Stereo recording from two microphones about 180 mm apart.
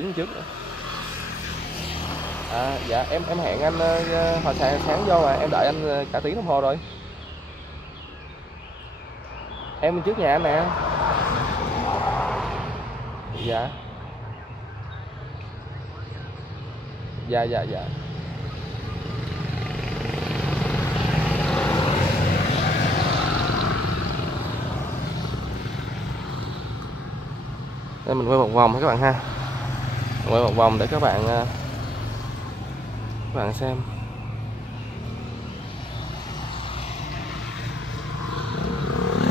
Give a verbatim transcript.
trước nữa. À, dạ em em hẹn anh uh, hồi sáng sáng vô mà em đợi anh cả tiếng đồng hồ rồi. Em bên trước nhà anh nè. Dạ. Dạ dạ dạ. Đây mình quay một vòng các bạn ha. Quay một vòng để các bạn uh, các bạn xem.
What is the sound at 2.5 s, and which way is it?
Speech, centre (ahead or behind).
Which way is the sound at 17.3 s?
10° right (ahead or behind).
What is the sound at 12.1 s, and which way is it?
Vehicle, 5° left (ahead or behind).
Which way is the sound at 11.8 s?
30° left (ahead or behind).